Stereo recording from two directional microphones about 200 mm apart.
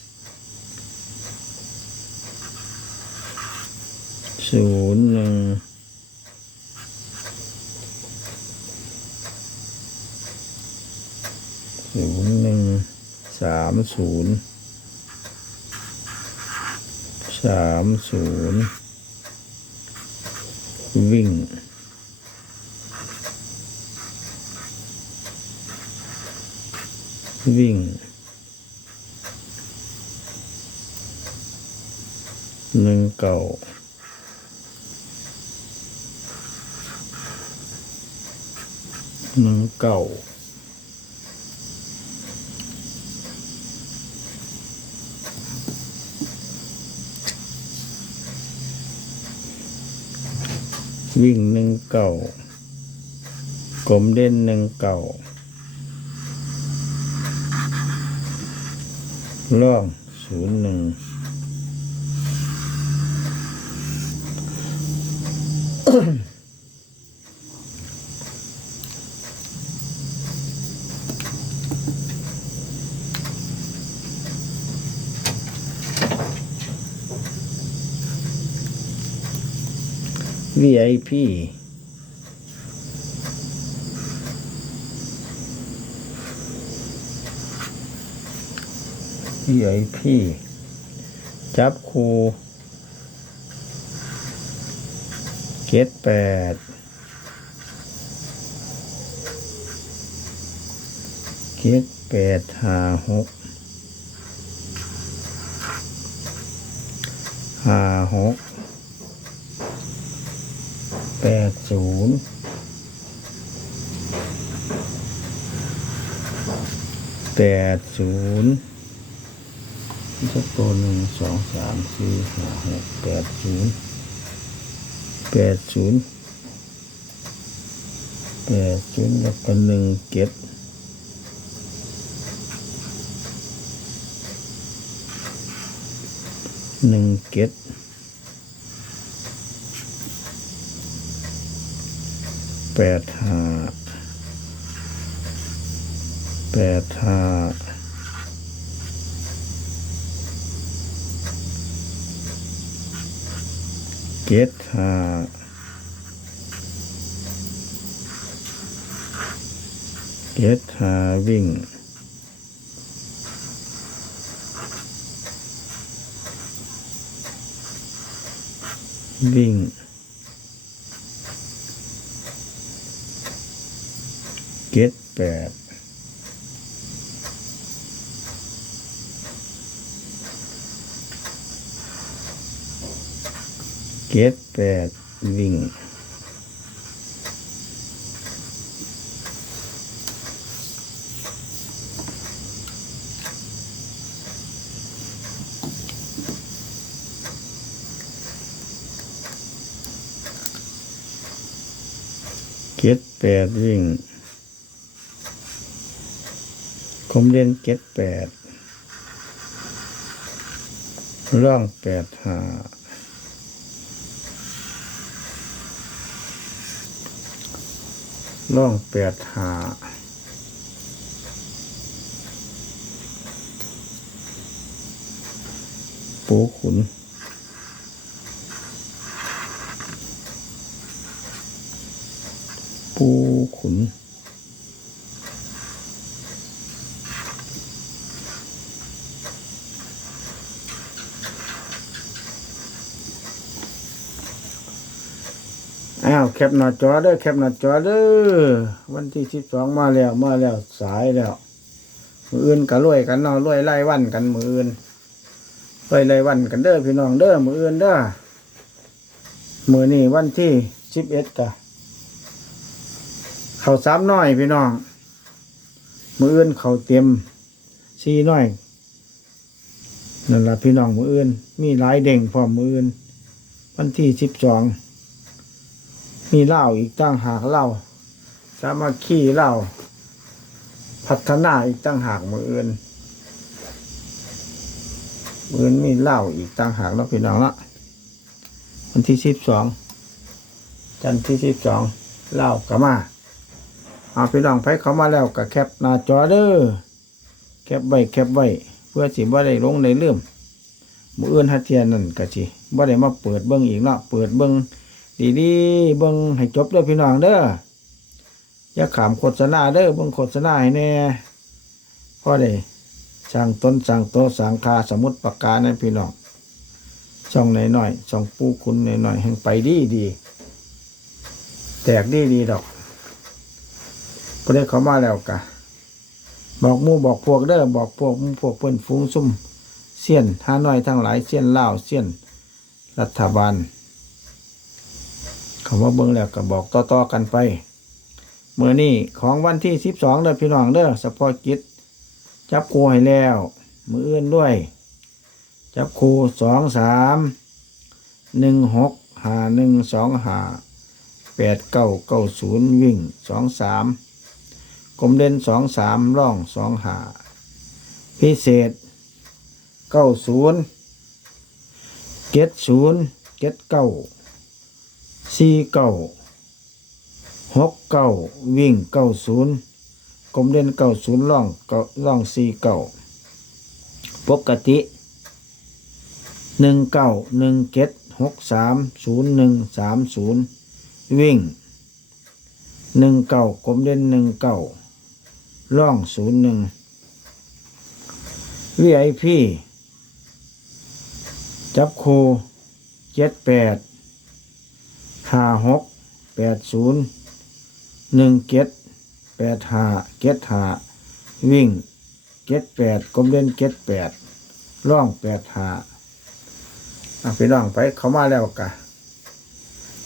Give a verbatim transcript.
ศูนย์หนึ่งศูนย์หนึ่งสามศูนย์สามศูนย์วิ่งวิ่งหนึ่งเก่าหนึ่งเก่าวิ่งหนึ่งเก่ากลมเด่นหนึ่งเก่าล่องศูนย์หนึ่งวี ไอ พี วี ไอ พี จับคู่เจ็ดแปดเจ็ดแปดห้าหกห้าหกแปดศูนย์แปดศูนย์สักตัวหนึ่งสองสามสี่ห้าหกแปดศูนย์แปดศูนย์แปดศูนย์แล้วก็หนึ่งเจ็ดหนึ่งเจ็ดแปดห้าแปดห้าเจ็ดห้าเจ็ดห้าวิ่งวิ่งเจ็ดแปดเจ็ดแปดวิ่งเจ็ดแปดวิ่งคมเล่นเจ็ดแปด ร่างแปดห้าร่องแปดห้าปูขุนปูขุนอ้าวแคปหน้าจอเด้อแคปหน้าจอเด้อวันที่สิบสองมาแล้วมาแล้วสายแล้วมืออื่นก็รวยกันเนาะรวยไล่วันกันมืออื่นรวยไล่วันกันเด้อพี่น้องเด้อมืออื่นเด้อมือนี่วันที่สิบเอ็ดกะเขาสามน้อยพี่น้องมืออื่นเขาเต็มสี่น้อยนั่นล่ะพี่น้องมืออื่นมีหลายเด้งพร้อมมืออื่นวันที่สิบสองมีเหล้าอีกตั้งหากเหล้าสามัคคีเหล้าพัฒนาอีกตั้งหากมืออื่นมืออื่นมีเหล้าอีกตั้งหากแล้วพี่น้องละวันที่สิบสองจันทร์ที่สิบสองเหล้ากะมาเอาพี่น้องไปเขามาแล้วกับแคปหน้าจอเด้อแคปไว้แคปไว้เพื่อสิบ่ได้ลงในเรื่องมืออื่นฮัทเทียนนั่นกะสิบ่ได้มาเปิดเบิ้งอีกละเปิดเบิ้งดีๆเบิ่งให้จบเด้อพี่น้องเด้ออย่าขามโฆษณาเด้อเบิ่งโฆษณาให้แน่พอได้สั่งต้นสั่งโตสั่งคาสมุดปากกานั่นพี่น้องช่องหน่อยๆช่องปูคุณหน่อยๆให้ไปดีดีแตกดีดีดอกพอได้เข้ามาแล้วกะบอกหมู่บอกพวกเด้อบอกพวกพวกเพิ่นฟุ้งซุ่มเสี้ยนหาน้อยทั้งหลายเสี้ยนลาวเสี้ยนรัฐบาลคำว่าเบิ่งแล้วก็บอกต่อๆกันไปเมื่อนี้ของวันที่สิบสองเด้อพี่น้องเด้อเฉพาะกิจจับคู่ให้แล้วมืออื่นด้วยจับคู่สองสามหนึ่งหกห้าหนึ่งสองห้าแปดเก้าเก้าศูนย์วิ่งสองสามกลมเด่นสองสามร่องสองห้าพิเศษเก้าศูนย์เจ็ดศูนย์เจ็ดเก้าสี่เก้าหกเก้าวิ่งเก้าศูนย์กลมเด่นเก้าศูนย์ล่องล่องสี่เก้าปกติหนึ่งเก้าหนึ่งเจ็ดหกสามศูนย์หนึ่งสามศูนย์วิ่งหนึ่งเก้ากลมเด่นหนึ่งเก้าล่องศูนย์หนึ่งวีไอพีจับคู่เจ็ดแปดห้าหกแปดศูนย์หนึ่งเจ็ดแปดห้าเจ็ดห้าวิ่งเจ็ดแปดกลมเด่นเจ็ดแปดร่องแปดห้าพี่น้องไปเข้ามาแล้วกะ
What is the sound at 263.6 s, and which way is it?
Speech, 15° left (ahead or behind).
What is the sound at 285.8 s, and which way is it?
Cricket, 15° left (ahead or behind).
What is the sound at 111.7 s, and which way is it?
Cricket, 40° left (ahead or behind).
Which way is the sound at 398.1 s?
30° left (ahead or behind).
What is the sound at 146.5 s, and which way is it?
Speech, 40° left (ahead or behind).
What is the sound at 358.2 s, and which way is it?
Speech, 35° left (ahead or behind).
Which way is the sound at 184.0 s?
35° left (ahead or behind).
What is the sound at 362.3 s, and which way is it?
Speech, 35° left (ahead or behind).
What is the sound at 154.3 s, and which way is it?
Speech, 40° left (ahead or behind).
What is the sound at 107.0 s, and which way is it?
Cricket, 40° left (ahead or behind).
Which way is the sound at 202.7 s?
40° left (ahead or behind).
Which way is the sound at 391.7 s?
30° left (ahead or behind).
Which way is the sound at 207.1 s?
40° left (ahead or behind).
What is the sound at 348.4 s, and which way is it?
Speech, 35° left (ahead or behind).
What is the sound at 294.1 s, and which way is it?
Speech, 15° left (ahead or behind).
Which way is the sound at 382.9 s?
35° left (ahead or behind).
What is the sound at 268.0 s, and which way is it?
Speech, 35° left (ahead or behind).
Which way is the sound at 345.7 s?
35° left (ahead or behind).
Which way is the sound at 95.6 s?
35° left (ahead or behind).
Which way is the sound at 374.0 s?
30° left (ahead or behind).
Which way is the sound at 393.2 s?
30° left (ahead or behind).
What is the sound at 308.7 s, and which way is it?
Speech, 35° left (ahead or behind).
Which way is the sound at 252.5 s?
15° left (ahead or behind).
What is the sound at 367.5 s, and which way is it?
Speech, 35° left (ahead or behind).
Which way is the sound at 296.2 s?
30° left (ahead or behind).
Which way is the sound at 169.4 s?
35° left (ahead or behind).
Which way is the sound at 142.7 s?
40° left (ahead or behind).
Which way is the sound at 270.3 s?
35° left (ahead or behind).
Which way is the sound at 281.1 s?
15° left (ahead or behind).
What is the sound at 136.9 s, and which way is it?
Speech, 35° left (ahead or behind).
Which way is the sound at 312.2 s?
30° left (ahead or behind).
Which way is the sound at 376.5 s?
35° left (ahead or behind).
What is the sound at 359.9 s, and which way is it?
Speech, 20° left (ahead or behind).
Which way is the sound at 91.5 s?
40° left (ahead or behind).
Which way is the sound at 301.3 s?
35° left (ahead or behind).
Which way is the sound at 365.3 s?
35° left (ahead or behind).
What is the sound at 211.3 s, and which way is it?
Speech, 40° left (ahead or behind).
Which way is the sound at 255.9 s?
10° left (ahead or behind).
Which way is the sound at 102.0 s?
40° left (ahead or behind).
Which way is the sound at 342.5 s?
35° left (ahead or behind).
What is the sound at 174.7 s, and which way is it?
Cricket, 40° left (ahead or behind).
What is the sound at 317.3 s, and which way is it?
Speech, 35° left (ahead or behind).